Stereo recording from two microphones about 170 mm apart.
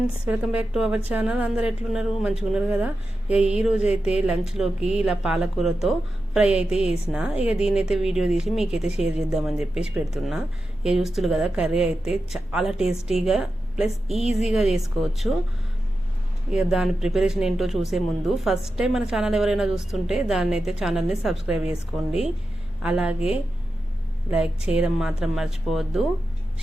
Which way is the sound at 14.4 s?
Centre (ahead or behind).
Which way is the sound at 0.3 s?
5° right (ahead or behind).